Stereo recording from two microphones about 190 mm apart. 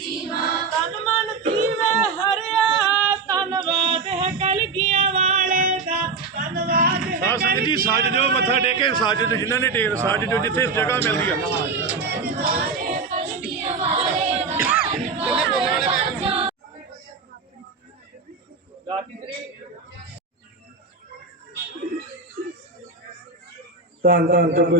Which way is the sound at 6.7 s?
50° right (ahead or behind).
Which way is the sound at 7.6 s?
25° left (ahead or behind).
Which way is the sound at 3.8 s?
30° right (ahead or behind).